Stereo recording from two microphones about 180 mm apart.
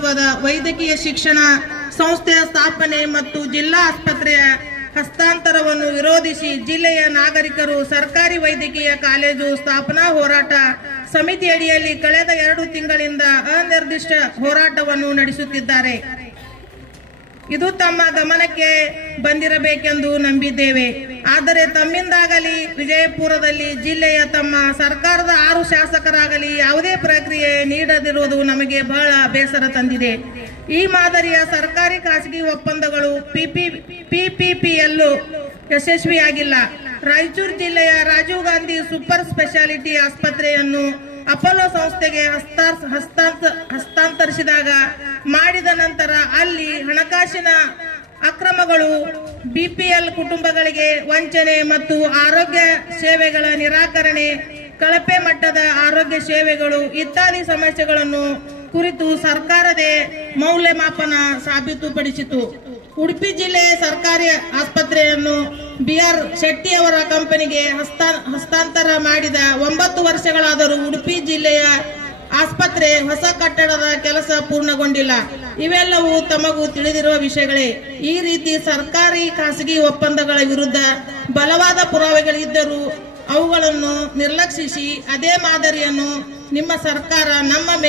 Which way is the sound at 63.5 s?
40° right (ahead or behind).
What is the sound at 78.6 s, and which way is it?
A woman's voice, 45° right (ahead or behind).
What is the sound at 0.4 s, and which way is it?
A man's voice, centre (ahead or behind).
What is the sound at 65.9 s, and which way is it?
A woman's voice, 45° right (ahead or behind).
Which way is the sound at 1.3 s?
25° right (ahead or behind).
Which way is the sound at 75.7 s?
40° right (ahead or behind).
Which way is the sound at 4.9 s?
50° right (ahead or behind).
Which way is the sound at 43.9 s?
45° right (ahead or behind).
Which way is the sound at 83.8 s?
40° right (ahead or behind).